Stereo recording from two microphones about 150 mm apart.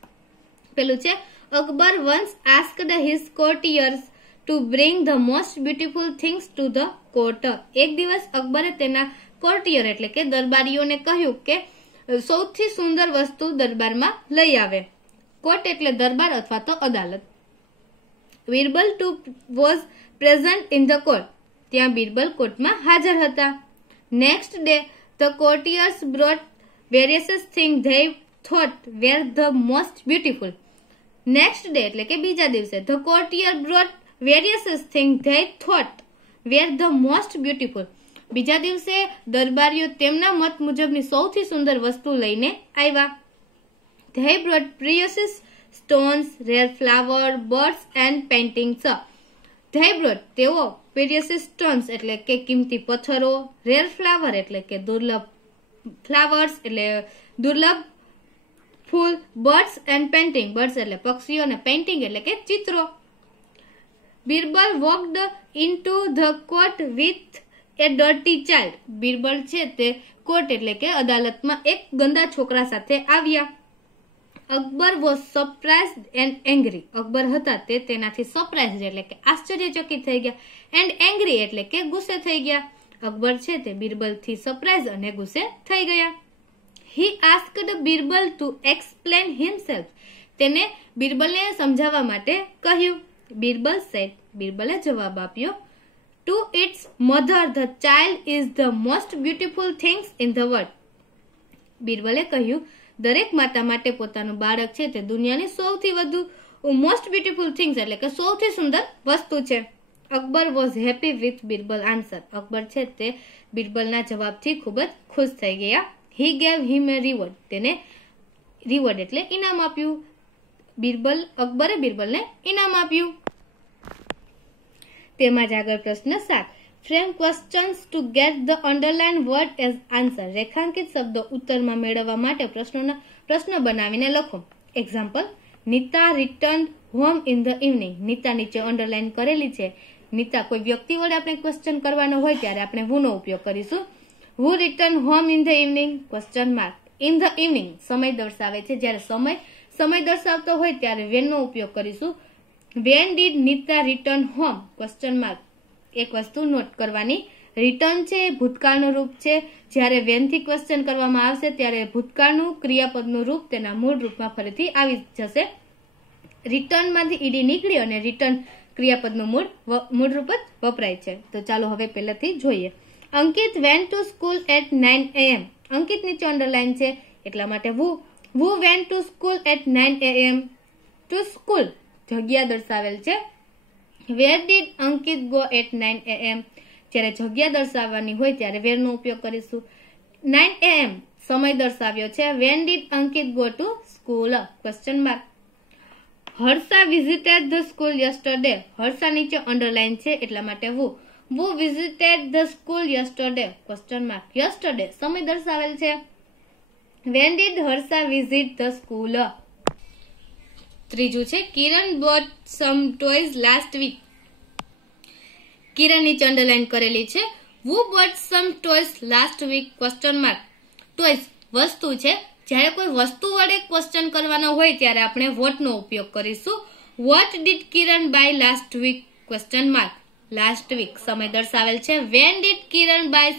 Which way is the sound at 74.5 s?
90° left.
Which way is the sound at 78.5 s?
65° left (ahead or behind).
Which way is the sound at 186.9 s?
65° left (ahead or behind).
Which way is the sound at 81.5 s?
50° left (ahead or behind).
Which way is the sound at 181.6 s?
60° left (ahead or behind).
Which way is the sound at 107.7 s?
65° left (ahead or behind).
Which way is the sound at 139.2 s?
60° left (ahead or behind).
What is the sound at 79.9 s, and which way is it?
A woman's voice, 90° left.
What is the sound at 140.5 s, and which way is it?
A woman's voice, 65° left (ahead or behind).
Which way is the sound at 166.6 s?
65° left (ahead or behind).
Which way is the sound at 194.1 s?
65° left (ahead or behind).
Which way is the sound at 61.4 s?
55° left (ahead or behind).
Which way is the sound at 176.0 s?
65° left (ahead or behind).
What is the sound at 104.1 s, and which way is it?
Speech, 65° left (ahead or behind).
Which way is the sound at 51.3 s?
45° left (ahead or behind).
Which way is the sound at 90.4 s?
55° left (ahead or behind).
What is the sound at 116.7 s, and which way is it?
A woman's voice, 40° left (ahead or behind).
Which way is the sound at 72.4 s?
45° left (ahead or behind).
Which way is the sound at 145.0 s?
60° left (ahead or behind).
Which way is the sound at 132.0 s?
55° left (ahead or behind).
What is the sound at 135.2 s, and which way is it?
Speech, 70° left (ahead or behind).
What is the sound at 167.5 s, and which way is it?
A woman's voice, 60° left (ahead or behind).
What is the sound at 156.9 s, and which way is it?
A woman's voice, 50° left (ahead or behind).